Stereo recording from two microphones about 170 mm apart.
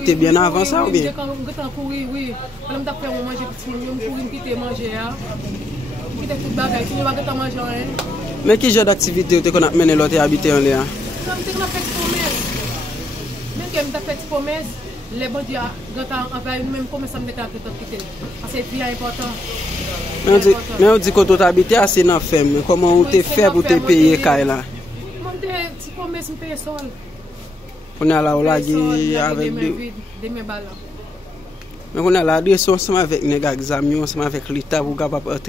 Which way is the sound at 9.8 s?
10° left (ahead or behind).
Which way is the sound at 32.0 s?
5° left (ahead or behind).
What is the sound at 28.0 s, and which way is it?
Speech, 5° left (ahead or behind).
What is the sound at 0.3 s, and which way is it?
Speech, 25° left (ahead or behind).